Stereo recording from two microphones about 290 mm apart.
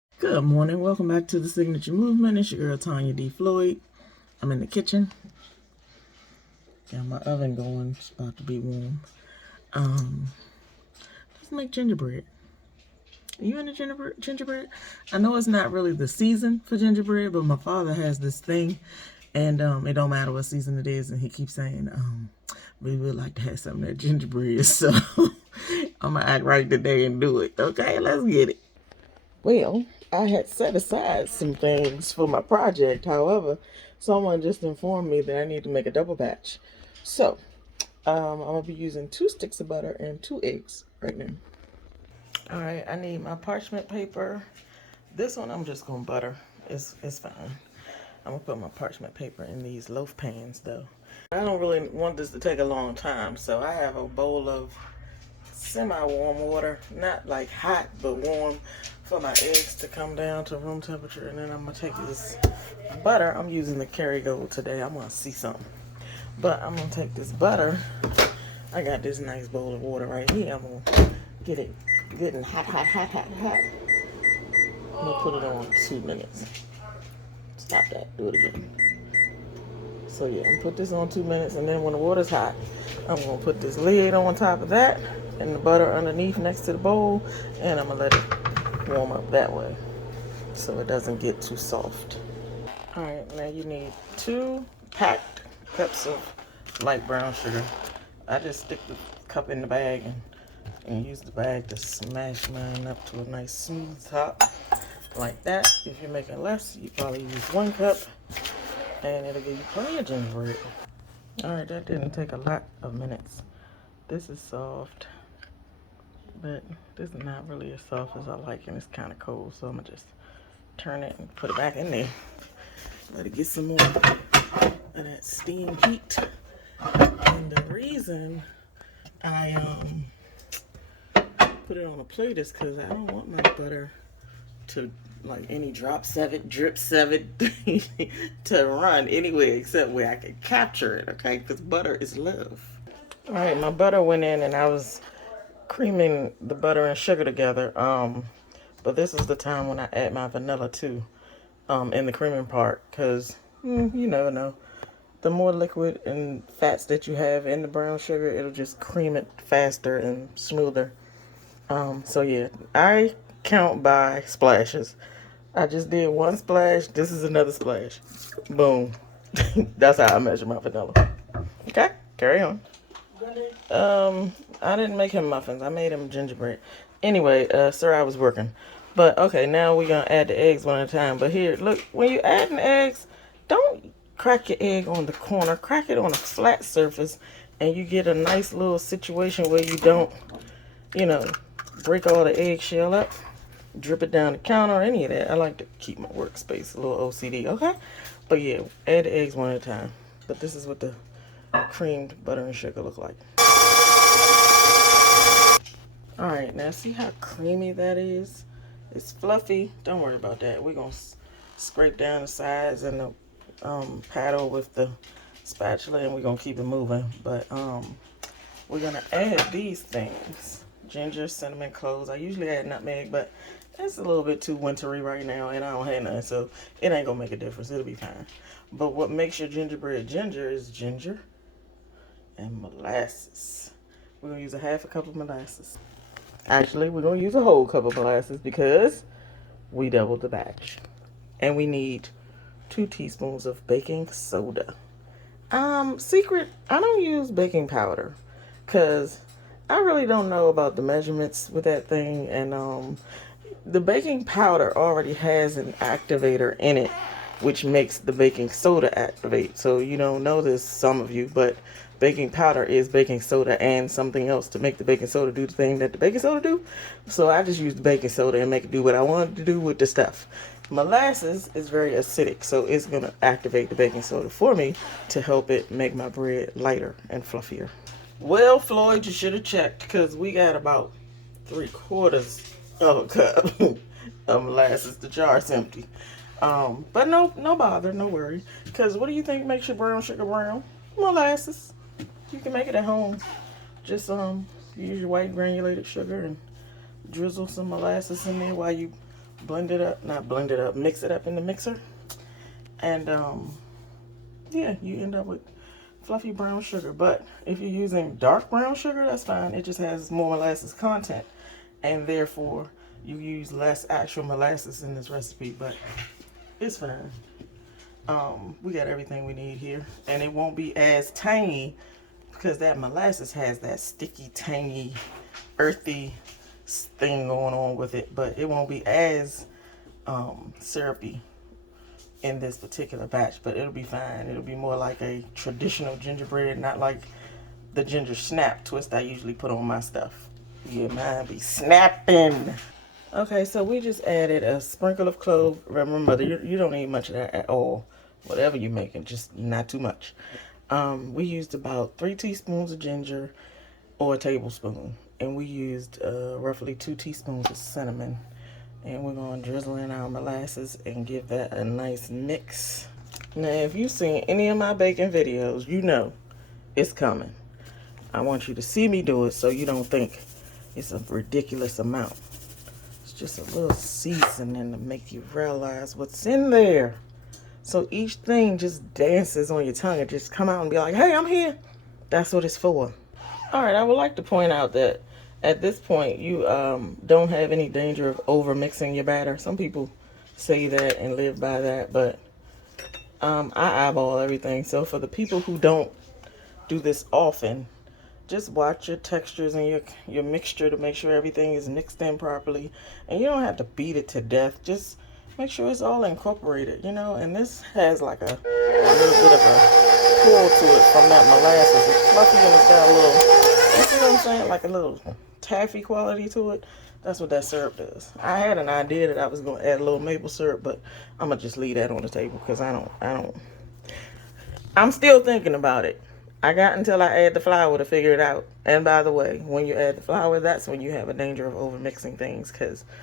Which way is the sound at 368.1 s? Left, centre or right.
Left.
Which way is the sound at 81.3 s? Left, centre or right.
Centre.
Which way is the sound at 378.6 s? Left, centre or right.
Centre.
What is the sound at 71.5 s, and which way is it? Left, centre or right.
Speech, right.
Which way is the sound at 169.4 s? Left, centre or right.
Centre.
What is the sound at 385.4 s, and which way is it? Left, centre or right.
Speech, centre.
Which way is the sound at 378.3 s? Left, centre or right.
Centre.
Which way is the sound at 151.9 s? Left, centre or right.
Centre.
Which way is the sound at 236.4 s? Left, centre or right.
Centre.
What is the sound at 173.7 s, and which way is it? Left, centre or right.
Speech, centre.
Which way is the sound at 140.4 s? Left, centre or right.
Centre.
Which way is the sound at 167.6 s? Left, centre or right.
Centre.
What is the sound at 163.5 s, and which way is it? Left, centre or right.
Speech, centre.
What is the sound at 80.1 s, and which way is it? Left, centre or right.
Speech, right.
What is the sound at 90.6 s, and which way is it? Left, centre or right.
Speech, right.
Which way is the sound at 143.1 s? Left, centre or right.
Centre.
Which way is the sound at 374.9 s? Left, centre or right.
Left.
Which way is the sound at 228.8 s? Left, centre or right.
Centre.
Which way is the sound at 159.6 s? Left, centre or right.
Centre.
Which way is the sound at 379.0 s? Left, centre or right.
Centre.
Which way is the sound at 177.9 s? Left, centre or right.
Centre.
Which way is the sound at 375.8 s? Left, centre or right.
Centre.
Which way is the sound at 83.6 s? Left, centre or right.
Centre.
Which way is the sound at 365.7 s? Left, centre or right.
Centre.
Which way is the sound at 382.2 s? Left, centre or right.
Centre.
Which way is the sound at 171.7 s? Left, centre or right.
Centre.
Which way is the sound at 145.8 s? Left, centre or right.
Centre.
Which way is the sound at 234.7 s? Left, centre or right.
Centre.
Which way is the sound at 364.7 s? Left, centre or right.
Centre.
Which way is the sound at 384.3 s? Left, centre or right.
Centre.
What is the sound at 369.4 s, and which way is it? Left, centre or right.
Speech, left.